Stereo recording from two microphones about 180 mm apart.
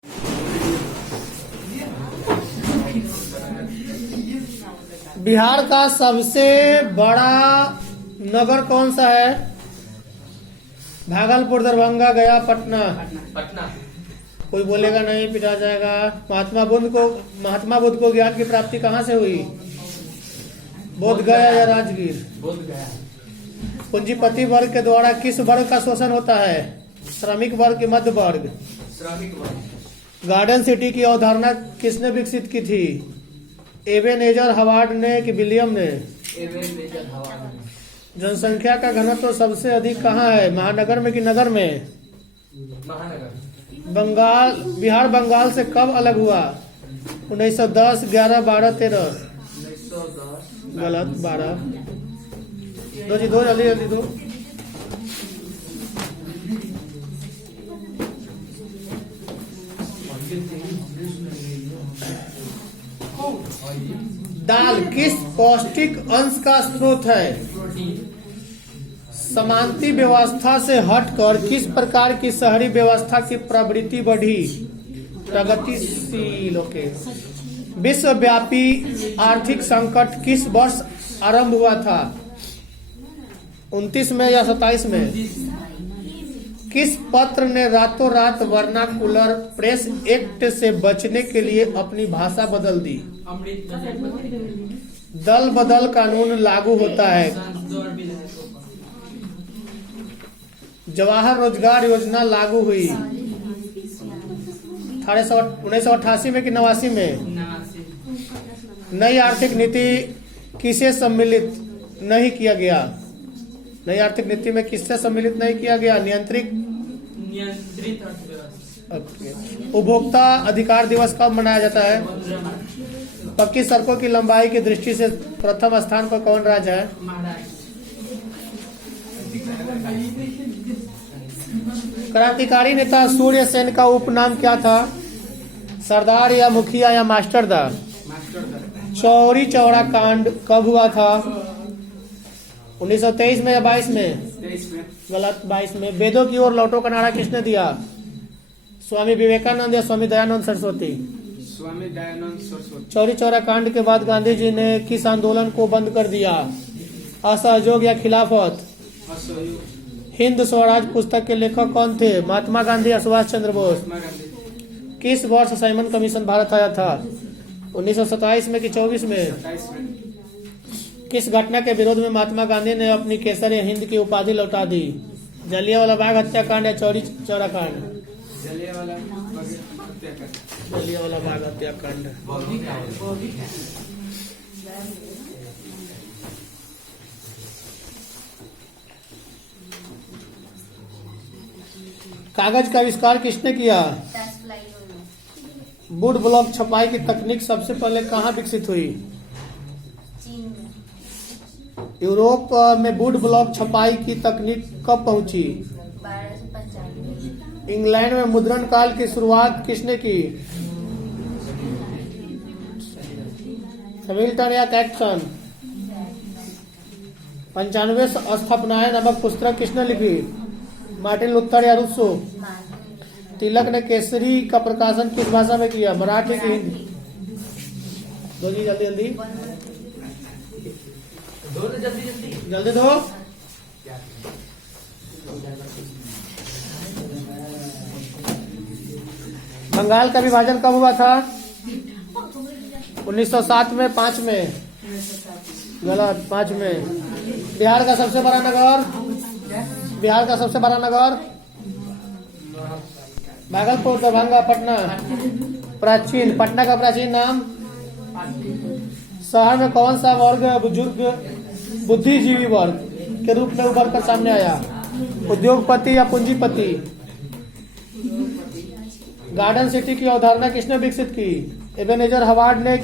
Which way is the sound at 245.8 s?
20° left (ahead or behind).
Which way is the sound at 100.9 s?
55° left (ahead or behind).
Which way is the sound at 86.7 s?
45° left (ahead or behind).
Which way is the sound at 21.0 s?
50° left (ahead or behind).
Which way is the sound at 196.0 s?
25° left (ahead or behind).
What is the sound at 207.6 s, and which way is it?
Speech, 15° left (ahead or behind).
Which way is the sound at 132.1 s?
50° left (ahead or behind).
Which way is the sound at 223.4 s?
25° left (ahead or behind).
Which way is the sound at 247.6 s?
25° left (ahead or behind).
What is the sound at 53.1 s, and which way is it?
Speech, 55° left (ahead or behind).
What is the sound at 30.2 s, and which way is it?
Speech, 40° left (ahead or behind).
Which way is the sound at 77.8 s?
45° left (ahead or behind).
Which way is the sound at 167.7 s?
35° left (ahead or behind).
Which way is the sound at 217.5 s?
20° left (ahead or behind).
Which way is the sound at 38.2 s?
55° left (ahead or behind).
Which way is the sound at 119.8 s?
50° left (ahead or behind).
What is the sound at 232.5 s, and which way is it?
Speech, 75° left (ahead or behind).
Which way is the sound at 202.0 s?
20° left (ahead or behind).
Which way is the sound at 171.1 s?
35° left (ahead or behind).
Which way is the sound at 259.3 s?
20° left (ahead or behind).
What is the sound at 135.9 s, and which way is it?
Speech, 35° left (ahead or behind).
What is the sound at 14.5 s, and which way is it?
Speech, 50° left (ahead or behind).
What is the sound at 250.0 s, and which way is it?
Music, 25° left (ahead or behind).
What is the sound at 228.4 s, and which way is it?
Speech, 40° left (ahead or behind).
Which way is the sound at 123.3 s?
55° left (ahead or behind).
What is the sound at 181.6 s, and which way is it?
A man's voice, 65° left (ahead or behind).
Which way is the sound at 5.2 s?
15° left (ahead or behind).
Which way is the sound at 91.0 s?
50° left (ahead or behind).